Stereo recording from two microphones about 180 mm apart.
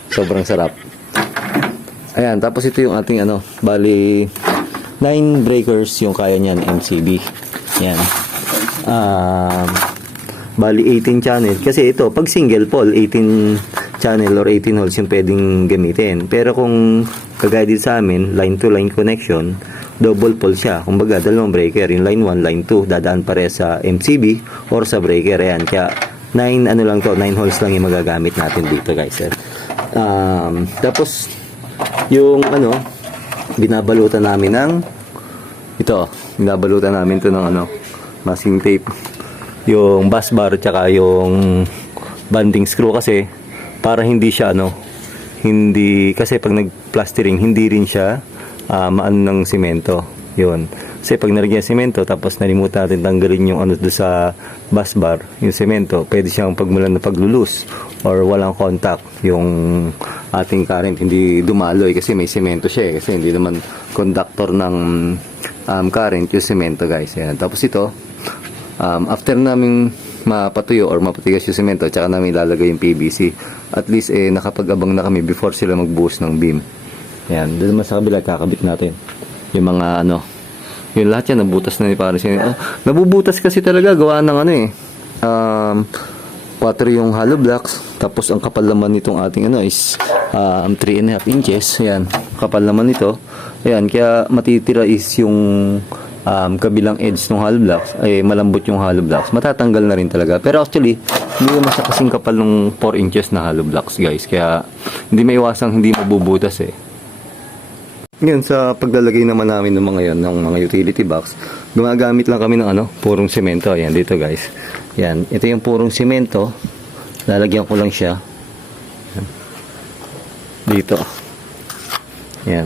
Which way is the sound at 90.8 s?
55° left (ahead or behind).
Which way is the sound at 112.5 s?
5° right (ahead or behind).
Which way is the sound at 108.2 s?
15° right (ahead or behind).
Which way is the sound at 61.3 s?
20° left (ahead or behind).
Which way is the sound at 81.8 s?
5° left (ahead or behind).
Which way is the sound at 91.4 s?
30° left (ahead or behind).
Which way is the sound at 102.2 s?
5° left (ahead or behind).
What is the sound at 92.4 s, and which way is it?
Speech, 5° left (ahead or behind).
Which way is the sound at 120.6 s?
5° right (ahead or behind).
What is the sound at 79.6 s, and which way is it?
Speech, 5° left (ahead or behind).